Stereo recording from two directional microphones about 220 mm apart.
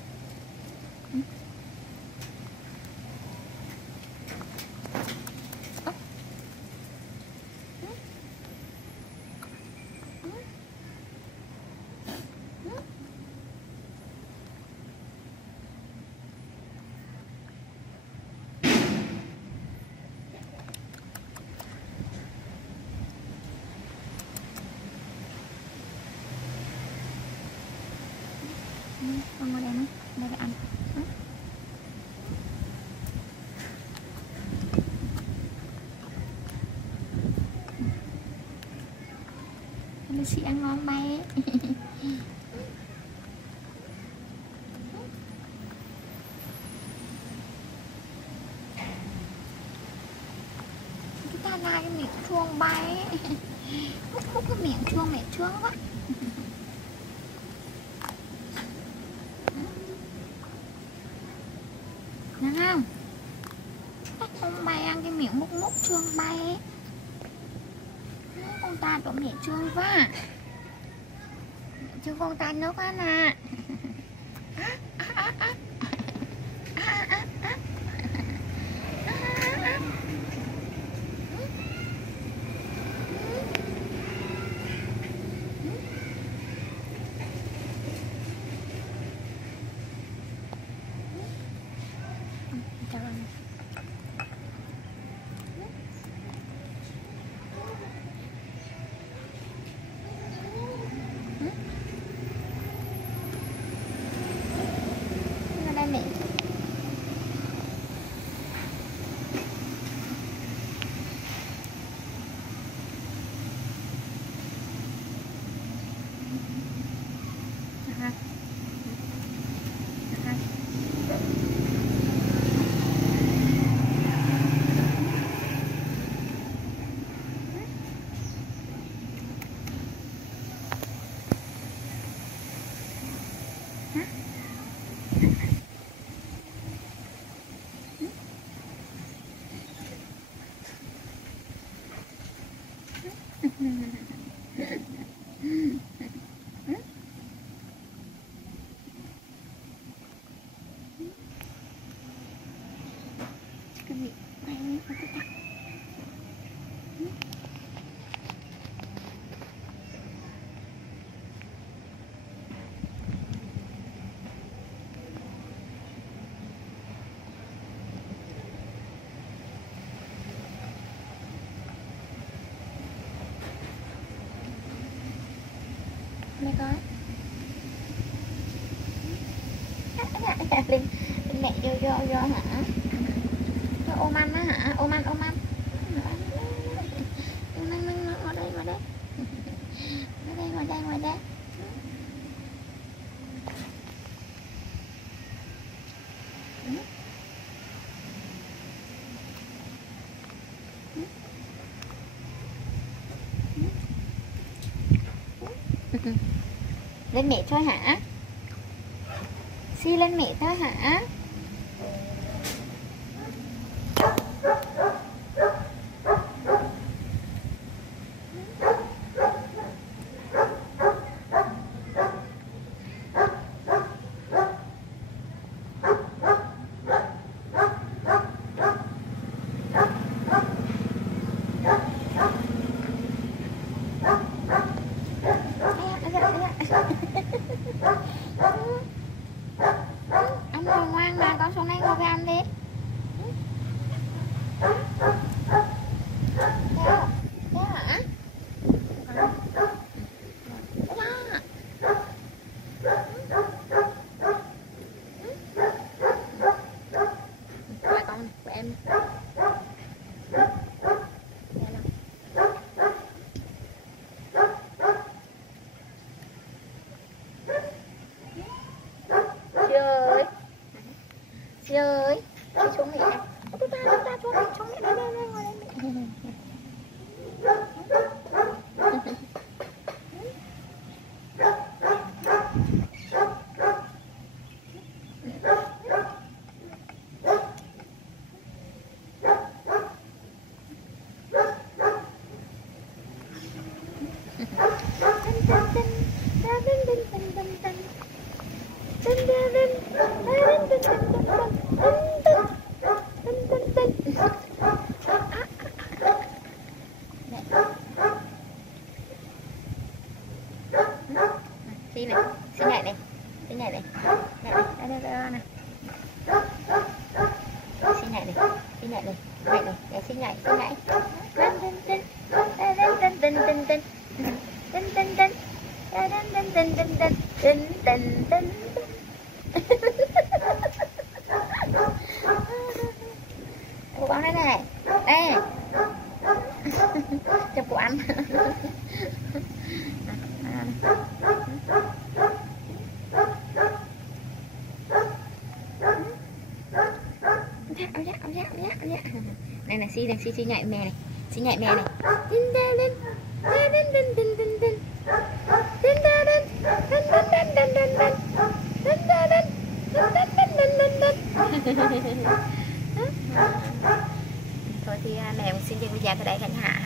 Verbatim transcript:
Con ngồi đây nữa, đây là ăn. Ừ. Anh chị ăn ngon bay. Chúng ta lai cái miệng chuông bay. Múc múc cái miệng chuông mẹ chuông quá. Đúng không? Con bay ăn cái miệng múc múc chuông bay ấy. Con ta có miệng chuông quá. Chứ con ta nước á nè. Mẹ Aha. Aha. Cái vị bay lên có cái tặng. Mẹ coi. Linh, Linh mẹ vô vô vô hả? Cho ôm anh á hả? Ôm anh ôm anh. Nâng nâng nâng vào đây vào đây. Vào đây vào đây vào đây. Lên mẹ thôi hả? Si lên mẹ thôi hả? Ông rồi ngoan mà, con xuống đây ngồi với anh đi. Theo, theo hả? Quay con này, của em. Chơi chơi đi xuống mẹ này, ta ta ta xuống mẹ xuống mẹ đây đây đây ngồi đây mẹ. Si này, si nhảy này, si nhảy này, nhảy này, đây đây đây này, si nhảy này, si nhảy này, nhảy này, để si nhảy, si nhảy, tinh tinh tinh, tinh tinh tinh tinh, tinh tinh tinh, tinh tinh tinh tinh tinh, tinh tinh tinh. Của con đây này, đây, chụp của anh. Này này, si này, si si nhảy mè này, si nhảy mè này. Tin tin tin tin tin tin tin tin tin tin tin tin tin tin tin tin tin tin tin. Thôi thì mẹ mình xin dừng video tại đây cả nhà.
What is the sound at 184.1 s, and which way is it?
Vehicle, 15° left (ahead or behind).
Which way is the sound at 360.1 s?
25° left (ahead or behind).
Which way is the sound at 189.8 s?
20° left (ahead or behind).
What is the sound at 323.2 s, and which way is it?
Speech, 5° left (ahead or behind).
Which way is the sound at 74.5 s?
15° left (ahead or behind).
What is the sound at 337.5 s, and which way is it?
Speech, 15° left (ahead or behind).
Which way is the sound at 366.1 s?
5° left (ahead or behind).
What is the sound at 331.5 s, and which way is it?
Dog, 10° left (ahead or behind).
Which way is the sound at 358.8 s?
20° left (ahead or behind).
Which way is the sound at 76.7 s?
15° left (ahead or behind).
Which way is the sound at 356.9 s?
20° left (ahead or behind).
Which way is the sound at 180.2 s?
15° left (ahead or behind).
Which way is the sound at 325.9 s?
5° left (ahead or behind).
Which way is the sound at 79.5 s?
10° left (ahead or behind).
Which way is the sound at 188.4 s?
15° left (ahead or behind).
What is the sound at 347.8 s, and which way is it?
Speech, 25° left (ahead or behind).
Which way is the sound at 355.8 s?
15° left (ahead or behind).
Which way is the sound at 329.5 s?
10° left (ahead or behind).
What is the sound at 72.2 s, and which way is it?
Speech, 15° left (ahead or behind).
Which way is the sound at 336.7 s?
10° left (ahead or behind).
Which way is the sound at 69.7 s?
20° left (ahead or behind).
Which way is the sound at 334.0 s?
10° left (ahead or behind).